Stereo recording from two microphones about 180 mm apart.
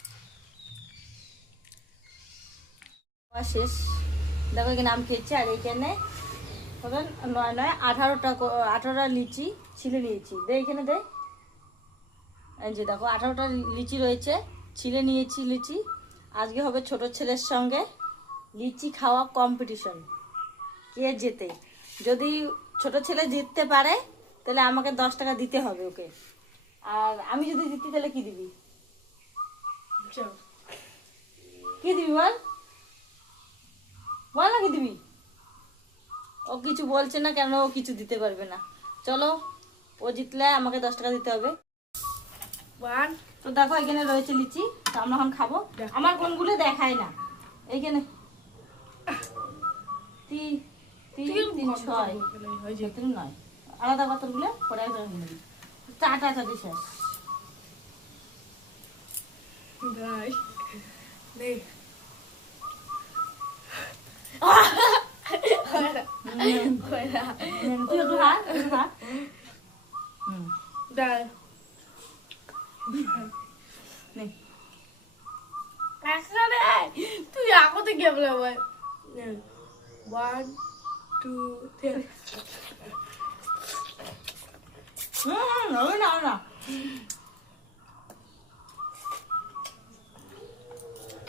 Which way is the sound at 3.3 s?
15° right (ahead or behind).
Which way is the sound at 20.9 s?
15° right (ahead or behind).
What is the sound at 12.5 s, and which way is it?
A woman's voice, 20° right (ahead or behind).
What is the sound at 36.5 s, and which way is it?
A woman's voice, 15° right (ahead or behind).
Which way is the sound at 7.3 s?
10° right (ahead or behind).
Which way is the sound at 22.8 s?
15° right (ahead or behind).